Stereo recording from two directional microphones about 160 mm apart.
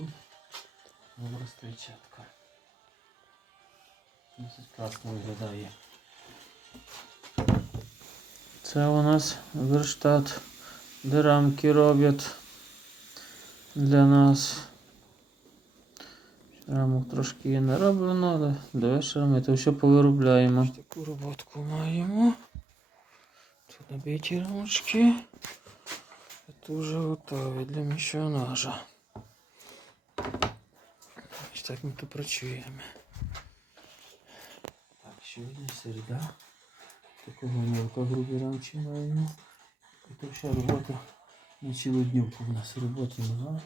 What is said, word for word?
розстрічатка. Досить класно виглядає. Це у нас верштат, де рамки роблять для нас. Рамок трошки є не роблено, але до вечора ми то все повиробляємо. Ось таку роботку маємо. Тут набиті рамочки. Тут вже готові для мішанажа. Ось так ми тут працюємо. Так, сьогодні середа. Такого мелка грубі рамки маємо. І то ще робота на цілоднівку. У нас роботи немає.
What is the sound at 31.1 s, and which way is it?
Speech, 10° left (ahead or behind).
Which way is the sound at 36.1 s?
10° left (ahead or behind).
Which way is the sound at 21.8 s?
5° left (ahead or behind).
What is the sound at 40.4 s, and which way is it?
Speech, 20° left (ahead or behind).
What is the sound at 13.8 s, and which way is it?
Speech, centre (ahead or behind).